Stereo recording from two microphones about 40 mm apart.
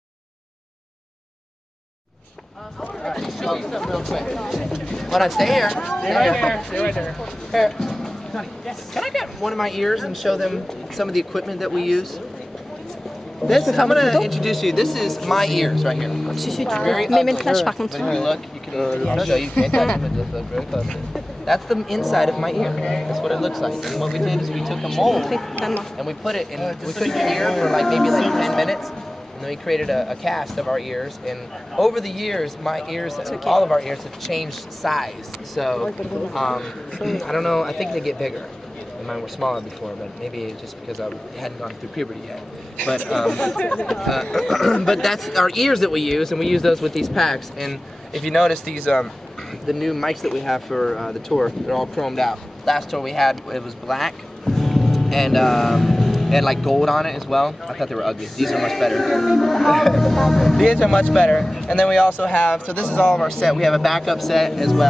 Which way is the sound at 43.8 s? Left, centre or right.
Centre.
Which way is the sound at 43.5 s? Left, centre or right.
Left.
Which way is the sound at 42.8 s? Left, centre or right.
Left.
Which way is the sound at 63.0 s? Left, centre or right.
Centre.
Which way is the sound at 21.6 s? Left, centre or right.
Centre.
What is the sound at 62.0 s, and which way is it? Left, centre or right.
Speech, left.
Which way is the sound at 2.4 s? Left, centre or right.
Centre.